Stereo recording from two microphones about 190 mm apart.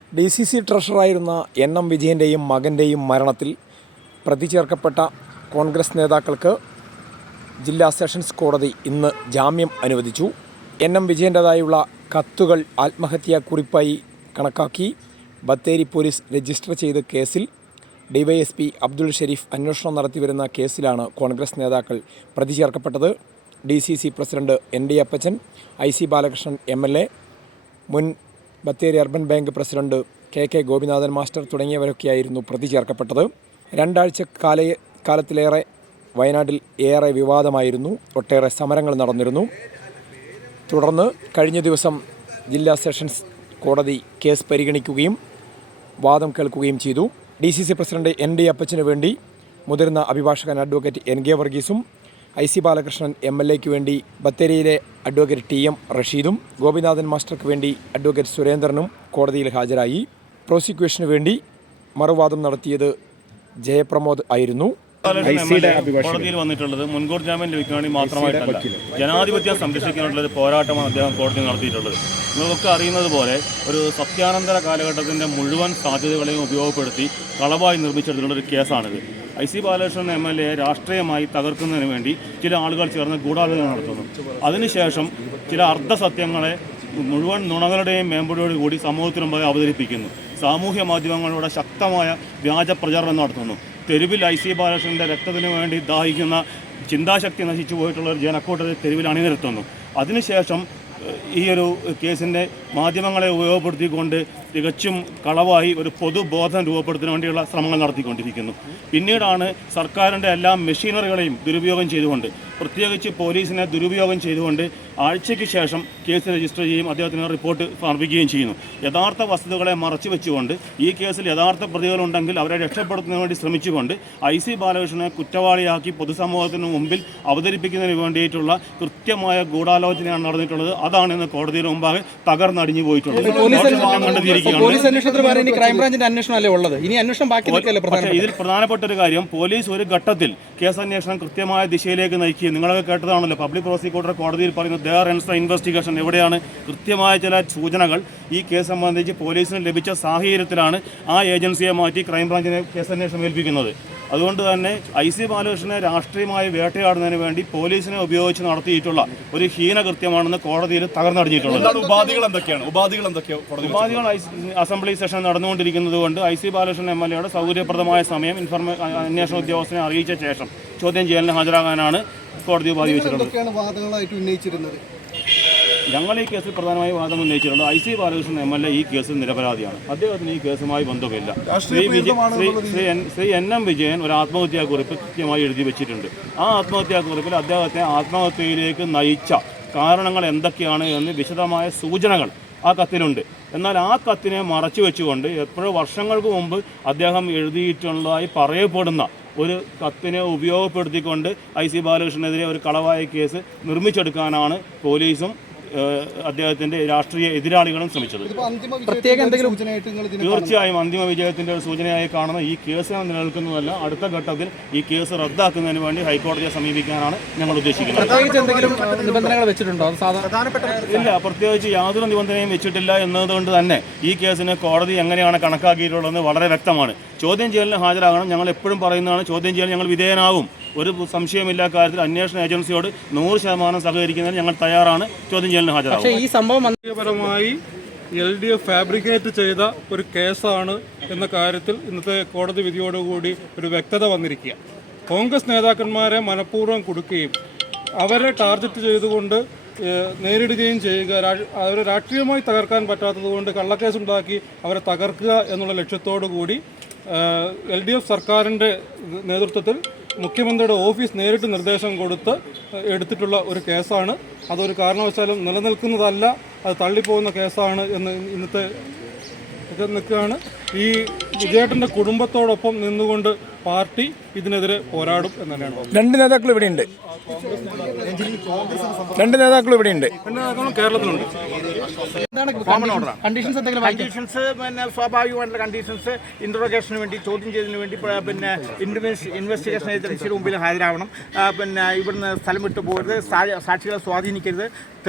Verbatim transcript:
D C C ട്രഷററായിരുന്ന N M വിജയൻ്റെയും മകൻ്റെയും മരണത്തിൽ പ്രതി ചേർക്കപ്പെട്ട കോൺഗ്രസ് നേതാക്കൾക്ക് ജില്ലാ സെഷൻസ് കോടതി ഇന്ന് ജാമ്യം അനുവദിച്ചു. എൻ എം വിജയൻ്റെതായുള്ള കത്തുകൾ ആത്മഹത്യാക്കുറിപ്പായി കണക്കാക്കി ബത്തേരി പോലീസ് രജിസ്റ്റർ ചെയ്ത കേസിൽ ഡിവൈഎസ്പി അബ്ദുൾ ഷെരീഫ് അന്വേഷണം നടത്തിവരുന്ന കേസിലാണ് കോൺഗ്രസ് നേതാക്കൾ പ്രതി ചേർക്കപ്പെട്ടത്. D C C president N D Appachan, I C Balakrishnan M L A, മുൻ Bathery urban bank president K K Gopinathan master തുടങ്ങിയവരൊക്കെയായിരുന്നു പ്രതി ചേർക്കപ്പെട്ടത്. രണ്ടാഴ്ച കാല കാലത്തിലേറെ വയനാട്ടിൽ ഏറെ വിവാദമായിരുന്നു. ഒട്ടേറെ സമരങ്ങൾ നടന്നിരുന്നു. തുടർന്ന് കഴിഞ്ഞ ദിവസം ജില്ലാ സെഷൻസ് കോടതി കേസ് പരിഗണിക്കുകയും വാദം കേൾക്കുകയും ചെയ്തു. D C C president N D അപ്പച്ചന് വേണ്ടി മുതിർന്ന അഭിഭാഷകൻ advocate N K വർഗീസും, I C Balakrishnan M L എക്ക് വേണ്ടി ബത്തേരിയിലെ അഡ്വക്കേറ്റ് ടി എം റഷീദും, ഗോപിനാഥൻ മാസ്റ്റർക്ക് വേണ്ടി അഡ്വക്കേറ്റ് സുരേന്ദ്രനും കോടതിയിൽ ഹാജരായി. പ്രോസിക്യൂഷന് വേണ്ടി മറുവാദം നടത്തിയത് ജയപ്രമോദ് ആയിരുന്നു. കോടതിയിൽ വന്നിട്ടുള്ളത് മുൻകൂർ ജാമ്യം ലഭിക്കുകയാണെങ്കിൽ മാത്രമായിട്ടല്ല, ജനാധിപത്യം സംരക്ഷിക്കാനുള്ളൊരു പോരാട്ടമാണ് അദ്ദേഹം കോടതി നടത്തിയിട്ടുള്ളത്. നിങ്ങൾക്കൊക്കെ അറിയുന്നത് പോലെ ഒരു സത്യാനന്തര കാലഘട്ടത്തിൻ്റെ മുഴുവൻ സാധ്യതകളെയും ഉപയോഗപ്പെടുത്തി കളവായി നിർമ്മിച്ചെടുത്തിട്ടുള്ളൊരു കേസാണിത്. I C Balakrishnan M L A രാഷ്ട്രീയമായി തകർക്കുന്നതിന് വേണ്ടി ചില ആളുകൾ ചേർന്ന് ഗൂഢാലോചന നടത്തുന്നു. അതിനുശേഷം ചില അർദ്ധസത്യങ്ങളെ മുഴുവൻ നുണകളുടെയും മേമ്പൊടിയോടുകൂടി സമൂഹത്തിന് മുമ്പായി അവതരിപ്പിക്കുന്നു. സാമൂഹ്യ മാധ്യമങ്ങളിലൂടെ ശക്തമായ വ്യാജ പ്രചാരണം നടത്തുന്നു. തെരുവിൽ ഐ സി ബാലകൃഷ്ണൻ്റെ രക്തത്തിന് വേണ്ടി ദാഹിക്കുന്ന ചിന്താശക്തി നശിച്ചു പോയിട്ടുള്ള ഒരു ജനക്കൂട്ടത്തെ തെരുവിൽ അണിനിരത്തുന്നു. അതിനുശേഷം ഈ ഒരു കേസിൻ്റെ മാധ്യമങ്ങളെ ഉപയോഗപ്പെടുത്തിക്കൊണ്ട് തികച്ചും കളവായി ഒരു പൊതുബോധം രൂപപ്പെടുത്തുന്നതിന് വേണ്ടിയുള്ള ശ്രമങ്ങൾ നടത്തിക്കൊണ്ടിരിക്കുന്നു. പിന്നീടാണ് സർക്കാരിൻ്റെ എല്ലാ മെഷീനറികളെയും ദുരുപയോഗം ചെയ്തുകൊണ്ട്, പ്രത്യേകിച്ച് പോലീസിനെ ദുരുപയോഗം ചെയ്തുകൊണ്ട് ആഴ്ചയ്ക്ക് ശേഷം കേസ് രജിസ്റ്റർ ചെയ്യുകയും അദ്ദേഹത്തിന് റിപ്പോർട്ട് സമർപ്പിക്കുകയും ചെയ്യുന്നു. യഥാർത്ഥ വസ്തുതകളെ മറച്ചു വെച്ചുകൊണ്ട് ഈ കേസിൽ യഥാർത്ഥ പ്രതികളുണ്ടെങ്കിൽ അവരെ രക്ഷപ്പെടുത്തുന്നതിന് വേണ്ടി ശ്രമിച്ചുകൊണ്ട് ഐ സി ബാലകൃഷ്ണനെ കുറ്റവാളിയാക്കി പൊതുസമൂഹത്തിന് മുമ്പിൽ അവതരിപ്പിക്കുന്നതിന് വേണ്ടിയിട്ടുള്ള കൃത്യമായ ഗൂഢാലോചനയാണ് നടന്നിട്ടുള്ളത്. അതാണ് ഇന്ന് കോടതിയുടെ മുമ്പാകെ തകർന്നടിഞ്ഞു പോയിട്ടുള്ളത്. ഇതിൽ പ്രധാനപ്പെട്ട ഒരു കാര്യം, പോലീസ് ഒരു ഘട്ടത്തിൽ കേസന്വേഷണം കൃത്യമായ ദിശയിലേക്ക് നയിക്കുക. നിങ്ങളൊക്കെ കേട്ടതാണല്ലോ, പബ്ലിക് പ്രോസിക്യൂട്ടർ കോടതിയിൽ പറയുന്നത് ദെയർ എൻഡ്സ് ദ ഇൻവെസ്റ്റിഗേഷൻ. എവിടെയാണ് കൃത്യമായ ചില സൂചനകൾ ഈ കേസ് സംബന്ധിച്ച് പോലീസിന് ലഭിച്ച സാഹചര്യത്തിലാണ് ആ ഏജൻസിയെ മാറ്റി ക്രൈംബ്രാഞ്ചിനെ കേസന്വേഷണം ഏൽപ്പിക്കുന്നത്. അതുകൊണ്ട് തന്നെ ഐ സി ബാലകൃഷ്ണനെ രാഷ്ട്രീയമായി വേട്ടയാടുന്നതിന് വേണ്ടി പോലീസിനെ ഉപയോഗിച്ച് നടത്തിയിട്ടുള്ള ഒരു ഹീനകൃത്യമാണെന്ന് കോടതിയിൽ തകർന്നടിഞ്ഞിട്ടുള്ളത്. ഉപാധികൾ എന്തൊക്കെയാണ്? ഉപാധികൾ എന്തൊക്കെയാണ്? ഉപാധികൾ അസംബ്ലി സെഷൻ നടന്നുകൊണ്ടിരിക്കുന്നത് കൊണ്ട് I C Balakrishnan M L എയുടെ സൗകര്യപ്രദമായ സമയം ഇൻഫർമേ അന്വേഷണ ഉദ്യോഗസ്ഥനെ അറിയിച്ച ശേഷം ചോദ്യം ചെയ്യലിന് ഹാജരാകാനാണ് കോടതി ഉപാധി വെച്ചിട്ടുള്ളത്. ഞങ്ങൾ ഈ കേസിൽ പ്രധാനമായി വാദം ഉന്നയിച്ചിട്ടുള്ളത് I C Balakrishnan M L A ഈ കേസിൽ നിരപരാധിയാണ്. അദ്ദേഹത്തിന് ഈ കേസുമായി ബന്ധമില്ല. ശ്രീ ശ്രീ ശ്രീ എൻ എം വിജയൻ ഒരു ആത്മഹത്യാക്കുറിപ്പ് കൃത്യമായി എഴുതി വെച്ചിട്ടുണ്ട്. ആ ആത്മഹത്യാക്കുറിപ്പിൽ അദ്ദേഹത്തെ ആത്മഹത്യയിലേക്ക് നയിച്ച കാരണങ്ങൾ എന്തൊക്കെയാണ് എന്ന് വിശദമായ സൂചനകൾ ആ കത്തിലുണ്ട്. എന്നാൽ ആ കത്തിനെ മറച്ചു വെച്ചുകൊണ്ട് എപ്പോഴോ വർഷങ്ങൾക്ക് മുമ്പ് അദ്ദേഹം എഴുതിയിട്ടുള്ളതായി പറയപ്പെടുന്ന ഒരു കത്തിനെ ഉപയോഗപ്പെടുത്തിക്കൊണ്ട് ഐ സി ബാലകൃഷ്ണനെതിരെ ഒരു കളവായ കേസ് നിർമ്മിച്ചെടുക്കാനാണ് പോലീസും അദ്ദേഹത്തിൻ്റെ രാഷ്ട്രീയ എതിരാളികളും ശ്രമിച്ചത്. തീർച്ചയായും അന്തിമ വിജയത്തിൻ്റെ ഒരു സൂചനയായി കാണുന്ന ഈ കേസ് നിലനിൽക്കുന്നതല്ല. അടുത്ത ഘട്ടത്തിൽ ഈ കേസ് റദ്ദാക്കുന്നതിന് വേണ്ടി ഹൈക്കോടതിയെ സമീപിക്കാനാണ് ഞങ്ങൾ ഉദ്ദേശിക്കുന്നത്. ഇല്ല, പ്രത്യേകിച്ച് യാതൊരു നിബന്ധനയും വെച്ചിട്ടില്ല എന്നതുകൊണ്ട് തന്നെ ഈ കേസിന് കോടതി എങ്ങനെയാണ് കണക്കാക്കിയിട്ടുള്ളതെന്ന് വളരെ വ്യക്തമാണ്. ചോദ്യം ചെയ്യലിന് ഹാജരാകണം. ഞങ്ങൾ എപ്പോഴും പറയുന്നതാണ്, ചോദ്യം ചെയ്യൽ ഞങ്ങൾ വിധേയനാകും. ഒരു സംശയമില്ല കാര്യത്തിൽ അന്വേഷണ ഏജൻസിയോട് നൂറ് ശതമാനം സഹകരിക്കുന്നതിന് ഞങ്ങൾ തയ്യാറാണ്. ചോദ്യം ചെയ്യലിന് ഹാജരാകും. ഈ സംഭവം മന്ത്രിപരമായി എൽ ഡി എഫ് ഫാബ്രിക്കേറ്റ് ചെയ്ത ഒരു കേസാണ് എന്ന കാര്യത്തിൽ ഇന്നത്തെ കോടതി വിധിയോടുകൂടി ഒരു വ്യക്തത വന്നിരിക്കുക. കോൺഗ്രസ് നേതാക്കന്മാരെ മനഃപൂർവ്വം കൊടുക്കുകയും അവരെ ടാർഗറ്റ് ചെയ്തുകൊണ്ട് നേരിടുകയും ചെയ്യുക, അവരെ രാഷ്ട്രീയമായി തകർക്കാൻ പറ്റാത്തതുകൊണ്ട് കള്ളക്കേസുണ്ടാക്കി അവരെ തകർക്കുക എന്നുള്ള ലക്ഷ്യത്തോടു കൂടി എൽ ഡി എഫ് സർക്കാരിൻ്റെ നേതൃത്വത്തിൽ മുഖ്യമന്ത്രിയുടെ ഓഫീസ് നേരിട്ട് നിർദ്ദേശം കൊടുത്ത് എടുത്തിട്ടുള്ള ഒരു കേസാണ്. അതൊരു കാരണവശാലും നിലനിൽക്കുന്നതല്ല, അത് തള്ളിപ്പോകുന്ന കേസാണ് എന്ന് ഇന്നത്തെ നിൽക്കുകയാണ്. ഈ വിജയേട്ടൻ്റെ കുടുംബത്തോടൊപ്പം നിന്നുകൊണ്ട് പാർട്ടി ഇതിനെതിരെ പോരാടും എന്ന് തന്നെയാണ്. രണ്ട് നേതാക്കൾ ഇവിടെയുണ്ട്. രണ്ട് നേതാക്കൾ ഇവിടെയുണ്ട്. കേരളത്തിലുണ്ട്. കണ്ടീഷൻസ് പിന്നെ സ്വാഭാവികമായിട്ടുള്ള കണ്ടീഷൻസ് ഇൻട്രോഗേഷന് വേണ്ടി, ചോദ്യം ചെയ്തതിന് വേണ്ടി പിന്നെ ഇൻവെസ്റ്റിഗേഷൻ ഏജൻസിയുടെ മുമ്പിൽ ഹാജരാവണം. പിന്നെ ഇവിടുന്ന് സ്ഥലം വിട്ടു പോകരുത്, സാക്ഷികളെ സ്വാധീനിക്കരുത്.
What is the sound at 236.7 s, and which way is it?
A man's voice, 10° left (ahead or behind).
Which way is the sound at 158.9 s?
10° left (ahead or behind).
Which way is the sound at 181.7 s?
45° left (ahead or behind).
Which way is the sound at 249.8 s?
15° left (ahead or behind).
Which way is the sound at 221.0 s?
10° left (ahead or behind).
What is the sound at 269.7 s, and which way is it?
Speech, 10° left (ahead or behind).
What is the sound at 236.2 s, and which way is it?
Speech, 30° right (ahead or behind).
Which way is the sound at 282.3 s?
25° right (ahead or behind).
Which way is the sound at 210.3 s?
15° left (ahead or behind).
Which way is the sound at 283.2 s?
25° right (ahead or behind).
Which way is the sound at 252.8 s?
15° left (ahead or behind).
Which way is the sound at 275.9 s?
10° right (ahead or behind).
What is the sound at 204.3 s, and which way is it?
Speech, 10° left (ahead or behind).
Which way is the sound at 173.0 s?
20° left (ahead or behind).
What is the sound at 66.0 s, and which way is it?
Speech, 10° left (ahead or behind).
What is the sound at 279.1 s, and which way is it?
Speech, 10° right (ahead or behind).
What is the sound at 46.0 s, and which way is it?
A man's voice, 25° right (ahead or behind).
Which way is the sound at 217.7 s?
10° left (ahead or behind).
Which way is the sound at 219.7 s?
20° right (ahead or behind).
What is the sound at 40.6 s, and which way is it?
A man's voice, 25° right (ahead or behind).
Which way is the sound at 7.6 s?
20° right (ahead or behind).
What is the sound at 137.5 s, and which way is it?
Speech, 5° left (ahead or behind).